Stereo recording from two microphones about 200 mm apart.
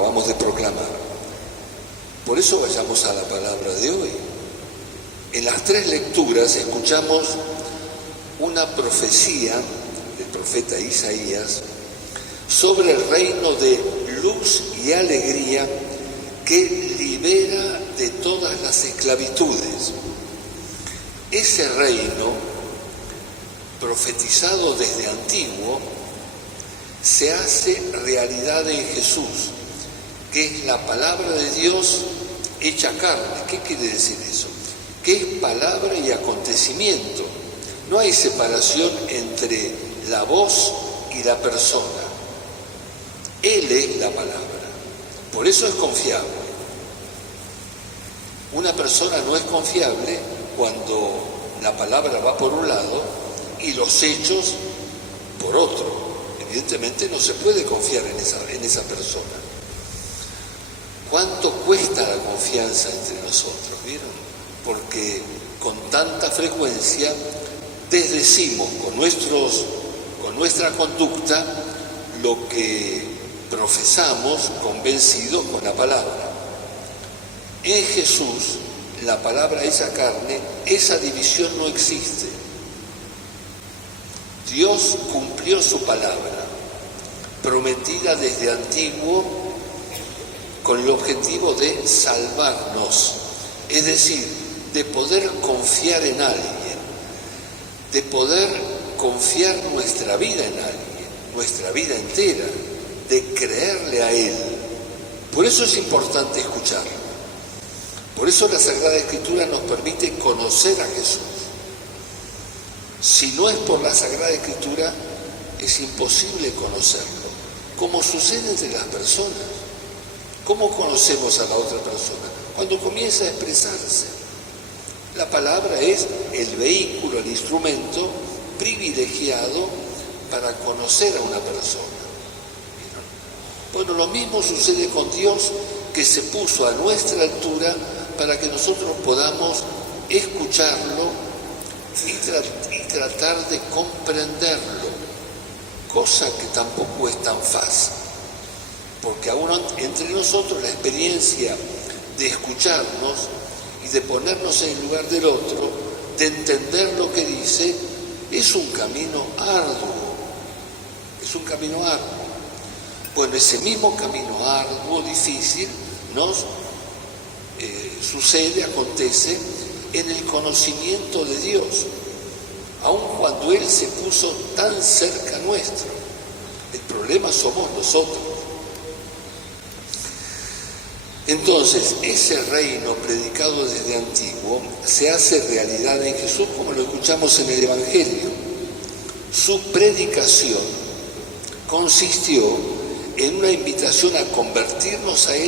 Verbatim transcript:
Vamos de proclamar. Por eso vayamos a la palabra de hoy. En las tres lecturas escuchamos una profecía del profeta Isaías sobre el reino de luz y alegría que libera de todas las esclavitudes. Ese reino, profetizado desde antiguo, se hace realidad en Jesús, que es la palabra de Dios hecha carne. ¿Qué quiere decir eso? Que es palabra y acontecimiento. No hay separación entre la voz y la persona. Él es la palabra. Por eso es confiable. Una persona no es confiable cuando la palabra va por un lado y los hechos por otro. Evidentemente no se puede confiar en esa, en esa persona. ¿Cuánto cuesta la confianza entre nosotros? ¿Vieron? Porque con tanta frecuencia desdecimos con, nuestros, con nuestra conducta lo que profesamos convencidos con la palabra. En Jesús, la palabra hecha carne, esa división no existe. Dios cumplió su palabra, prometida desde antiguo, con el objetivo de salvarnos, es decir, de poder confiar en alguien, de poder confiar nuestra vida en alguien, nuestra vida entera, de creerle a Él. Por eso es importante escucharlo. Por eso la Sagrada Escritura nos permite conocer a Jesús. Si no es por la Sagrada Escritura, es imposible conocerlo, como sucede entre las personas. ¿Cómo conocemos a la otra persona? Cuando comienza a expresarse. La palabra es el vehículo, el instrumento privilegiado para conocer a una persona. Bueno, lo mismo sucede con Dios, que se puso a nuestra altura para que nosotros podamos escucharlo y, tra- y tratar de comprenderlo, cosa que tampoco es tan fácil, porque aún entre nosotros la experiencia de escucharnos y de ponernos en el lugar del otro, de entender lo que dice, es un camino arduo, es un camino arduo. Bueno, ese mismo camino arduo, difícil, nos eh, sucede, acontece en el conocimiento de Dios, aun cuando Él se puso tan cerca nuestro. El problema somos nosotros. Entonces, ese reino predicado desde antiguo se hace realidad en Jesús, como lo escuchamos en el Evangelio. Su predicación consistió en una invitación a convertirnos a Él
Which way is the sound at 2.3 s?
55° right (ahead or behind).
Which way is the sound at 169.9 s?
65° right (ahead or behind).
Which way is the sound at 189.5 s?
60° right (ahead or behind).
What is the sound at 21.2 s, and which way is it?
A man's voice, 60° right (ahead or behind).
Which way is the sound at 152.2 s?
65° right (ahead or behind).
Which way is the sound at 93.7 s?
60° right (ahead or behind).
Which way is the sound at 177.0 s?
55° right (ahead or behind).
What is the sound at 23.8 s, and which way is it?
A man's voice, 60° right (ahead or behind).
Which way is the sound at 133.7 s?
60° right (ahead or behind).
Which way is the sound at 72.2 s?
50° right (ahead or behind).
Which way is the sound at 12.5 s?
60° right (ahead or behind).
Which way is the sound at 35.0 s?
65° right (ahead or behind).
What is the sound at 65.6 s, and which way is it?
A man's voice, 60° right (ahead or behind).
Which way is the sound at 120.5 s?
60° right (ahead or behind).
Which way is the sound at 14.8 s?
60° right (ahead or behind).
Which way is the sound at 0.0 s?
70° right (ahead or behind).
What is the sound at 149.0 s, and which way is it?
Speech, 60° right (ahead or behind).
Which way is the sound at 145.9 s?
55° right (ahead or behind).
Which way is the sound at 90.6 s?
55° right (ahead or behind).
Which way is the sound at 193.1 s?
60° right (ahead or behind).